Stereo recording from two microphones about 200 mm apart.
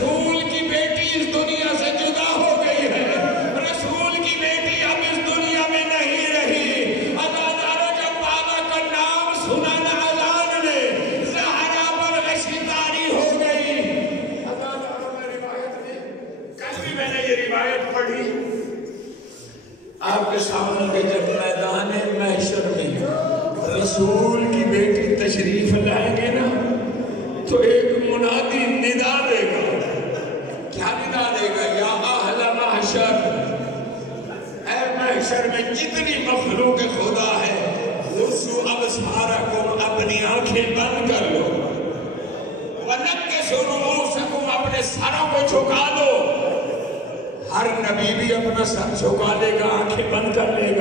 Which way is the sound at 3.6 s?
60° right (ahead or behind).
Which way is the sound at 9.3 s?
65° right (ahead or behind).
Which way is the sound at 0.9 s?
60° right (ahead or behind).